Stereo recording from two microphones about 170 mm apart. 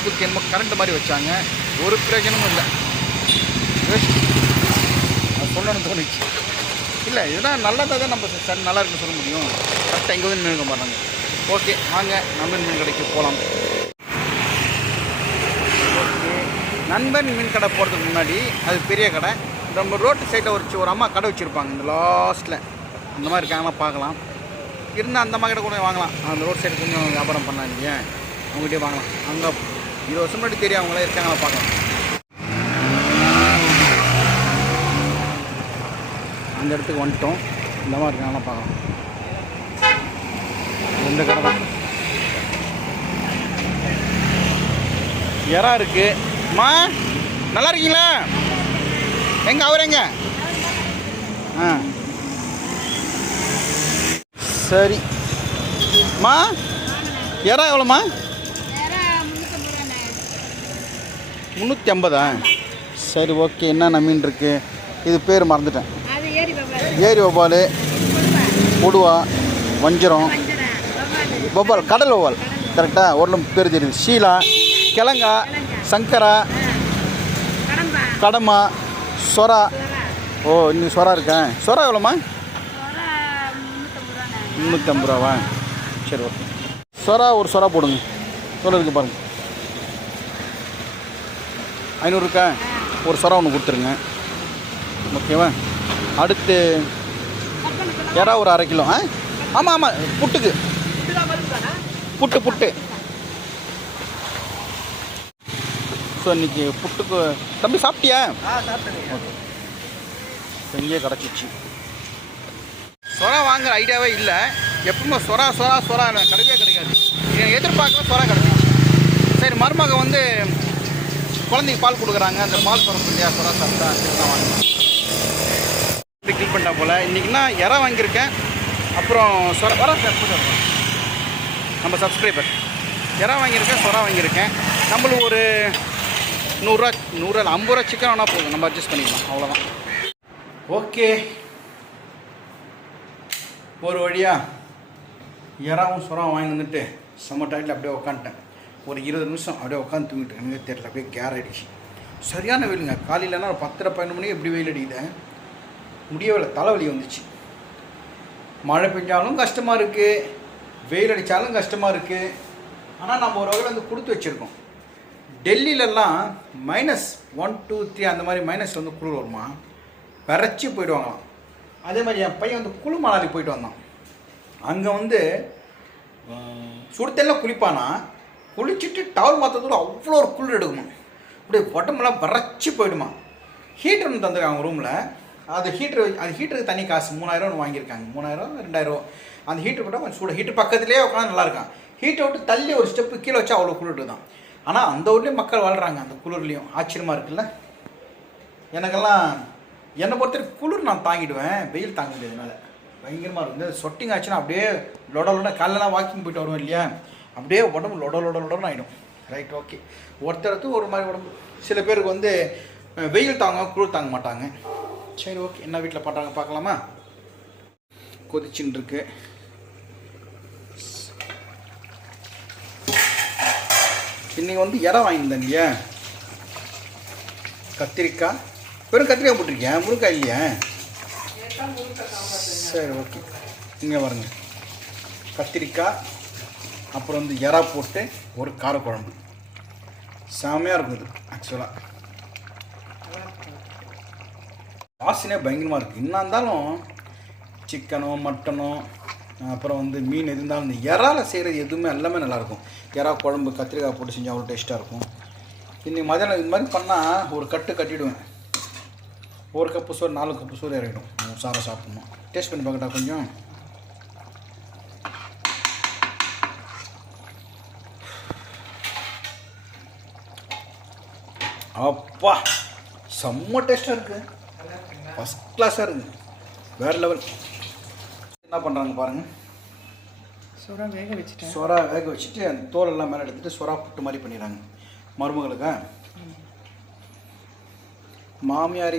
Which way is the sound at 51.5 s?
15° left (ahead or behind).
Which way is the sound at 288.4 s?
5° left (ahead or behind).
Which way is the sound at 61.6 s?
25° left (ahead or behind).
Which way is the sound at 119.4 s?
5° right (ahead or behind).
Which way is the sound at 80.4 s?
10° left (ahead or behind).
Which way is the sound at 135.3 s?
10° left (ahead or behind).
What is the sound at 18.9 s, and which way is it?
Speech, 5° left (ahead or behind).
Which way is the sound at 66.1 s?
40° left (ahead or behind).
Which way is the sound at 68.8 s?
25° left (ahead or behind).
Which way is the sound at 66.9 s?
20° left (ahead or behind).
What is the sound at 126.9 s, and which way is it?
Speech, centre (ahead or behind).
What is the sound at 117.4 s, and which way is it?
Vehicle, 5° right (ahead or behind).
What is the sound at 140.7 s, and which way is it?
A man's voice, 5° right (ahead or behind).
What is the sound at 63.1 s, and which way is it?
Speech, 35° left (ahead or behind).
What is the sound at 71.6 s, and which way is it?
Speech, 15° left (ahead or behind).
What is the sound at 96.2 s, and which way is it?
Speech, 15° left (ahead or behind).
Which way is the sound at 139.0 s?
50° left (ahead or behind).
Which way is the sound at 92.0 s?
10° left (ahead or behind).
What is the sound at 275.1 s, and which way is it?
Speech, centre (ahead or behind).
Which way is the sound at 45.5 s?
10° left (ahead or behind).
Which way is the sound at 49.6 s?
25° left (ahead or behind).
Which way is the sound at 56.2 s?
20° left (ahead or behind).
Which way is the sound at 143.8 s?
Centre (ahead or behind).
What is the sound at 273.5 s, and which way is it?
Speech, centre (ahead or behind).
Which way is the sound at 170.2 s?
5° left (ahead or behind).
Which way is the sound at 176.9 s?
5° left (ahead or behind).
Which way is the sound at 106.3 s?
15° left (ahead or behind).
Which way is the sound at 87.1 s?
30° left (ahead or behind).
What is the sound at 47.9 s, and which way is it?
Speech, 15° left (ahead or behind).